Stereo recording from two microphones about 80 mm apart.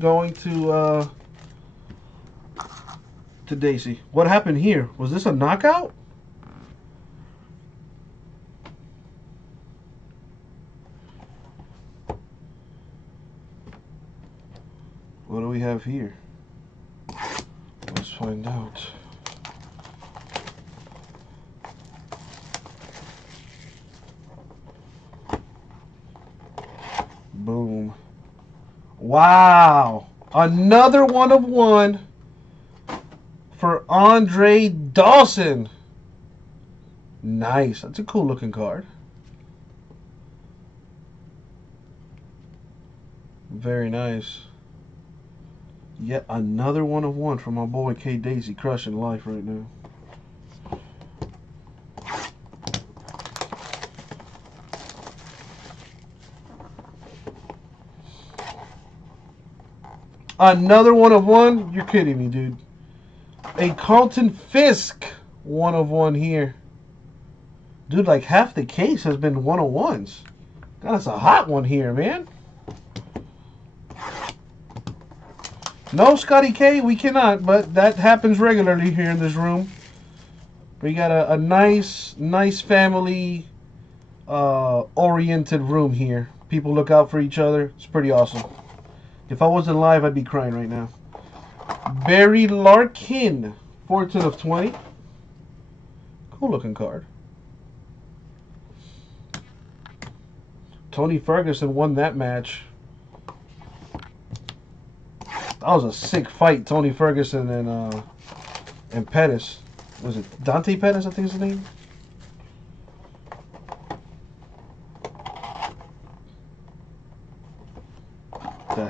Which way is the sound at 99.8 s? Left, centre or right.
Centre.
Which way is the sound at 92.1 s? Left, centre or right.
Centre.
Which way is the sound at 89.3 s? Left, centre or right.
Centre.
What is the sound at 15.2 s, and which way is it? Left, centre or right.
Speech, centre.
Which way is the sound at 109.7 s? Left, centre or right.
Centre.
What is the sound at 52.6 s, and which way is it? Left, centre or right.
Typing, centre.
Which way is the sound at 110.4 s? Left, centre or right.
Centre.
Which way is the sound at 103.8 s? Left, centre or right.
Centre.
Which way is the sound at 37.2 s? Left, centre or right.
Centre.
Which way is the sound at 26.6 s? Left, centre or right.
Centre.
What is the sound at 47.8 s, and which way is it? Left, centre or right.
Speech, centre.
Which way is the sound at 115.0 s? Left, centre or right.
Left.